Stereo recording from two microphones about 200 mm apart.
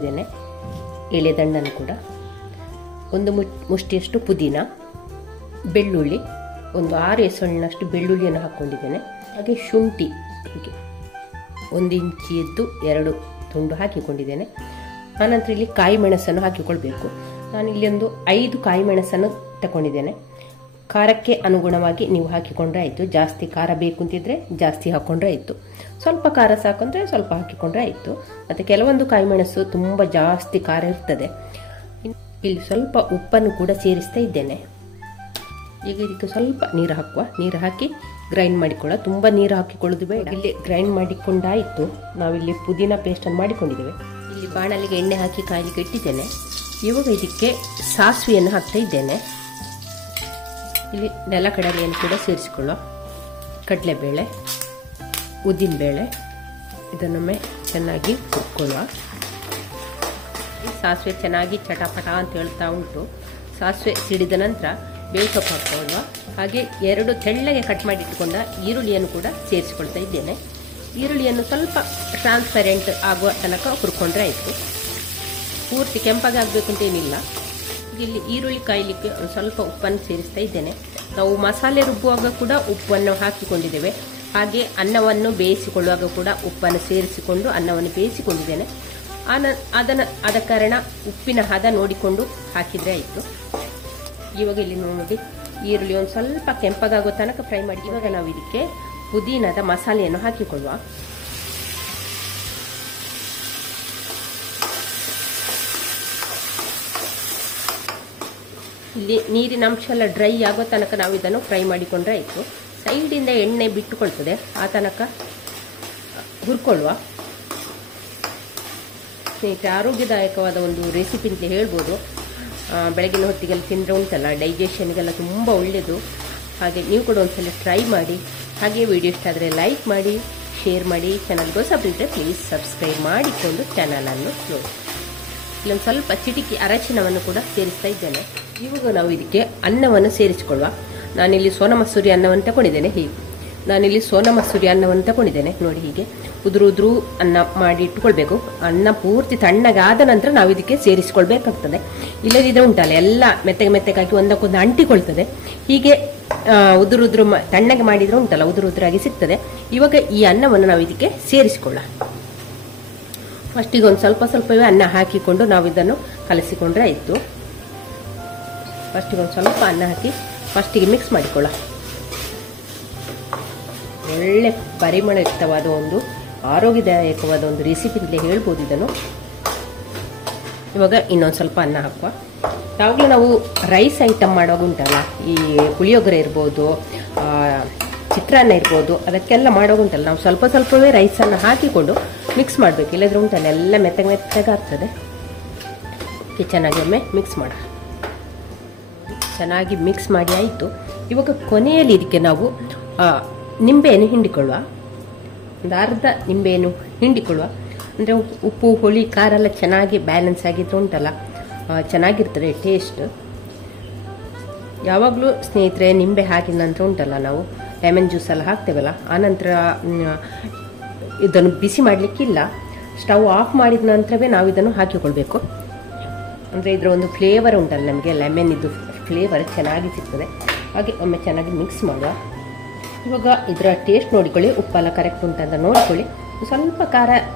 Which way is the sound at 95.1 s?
55° left (ahead or behind).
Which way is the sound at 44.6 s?
45° left (ahead or behind).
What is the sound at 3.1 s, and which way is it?
A woman's voice, 45° left (ahead or behind).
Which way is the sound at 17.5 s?
50° left (ahead or behind).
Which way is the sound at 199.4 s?
55° left (ahead or behind).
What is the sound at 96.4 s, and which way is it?
A woman's voice, 55° left (ahead or behind).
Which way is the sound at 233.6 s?
45° left (ahead or behind).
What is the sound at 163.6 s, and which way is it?
A woman's voice, 55° left (ahead or behind).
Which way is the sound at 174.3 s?
50° left (ahead or behind).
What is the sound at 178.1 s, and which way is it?
Speech, 55° left (ahead or behind).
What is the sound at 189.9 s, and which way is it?
A woman's voice, 55° left (ahead or behind).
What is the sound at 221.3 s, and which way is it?
A woman's voice, 55° left (ahead or behind).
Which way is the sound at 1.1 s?
50° left (ahead or behind).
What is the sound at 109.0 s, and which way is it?
A woman's voice, 55° left (ahead or behind).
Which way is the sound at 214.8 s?
55° left (ahead or behind).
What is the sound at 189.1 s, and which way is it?
Speech, 50° left (ahead or behind).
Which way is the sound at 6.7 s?
55° left (ahead or behind).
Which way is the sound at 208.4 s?
40° left (ahead or behind).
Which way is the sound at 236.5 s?
45° left (ahead or behind).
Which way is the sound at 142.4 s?
55° left (ahead or behind).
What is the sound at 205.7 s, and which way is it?
A woman's voice, 50° left (ahead or behind).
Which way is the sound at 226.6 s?
45° left (ahead or behind).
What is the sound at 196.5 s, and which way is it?
A woman's voice, 55° left (ahead or behind).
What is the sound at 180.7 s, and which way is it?
Speech, 55° left (ahead or behind).